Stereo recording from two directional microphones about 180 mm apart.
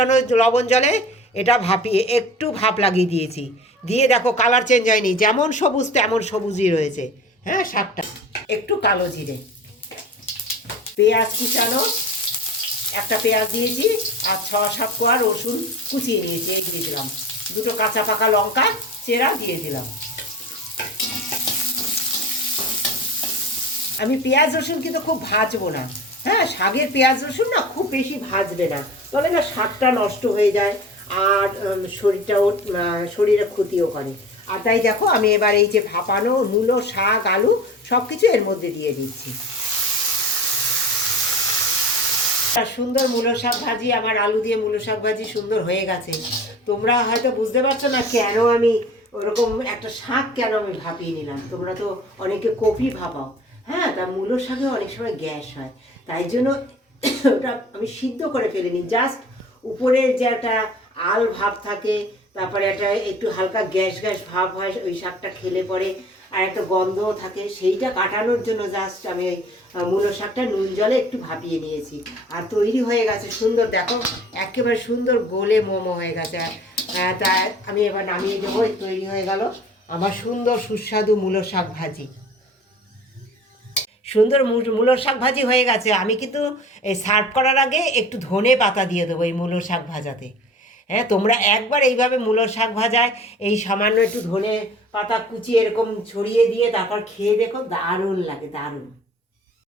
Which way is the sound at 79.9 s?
50° left (ahead or behind).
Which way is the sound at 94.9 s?
25° left (ahead or behind).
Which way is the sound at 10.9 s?
75° left (ahead or behind).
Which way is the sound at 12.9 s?
70° left (ahead or behind).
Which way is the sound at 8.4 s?
65° left (ahead or behind).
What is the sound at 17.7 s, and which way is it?
Frying, 75° left (ahead or behind).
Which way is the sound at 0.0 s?
40° left (ahead or behind).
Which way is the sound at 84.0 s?
35° left (ahead or behind).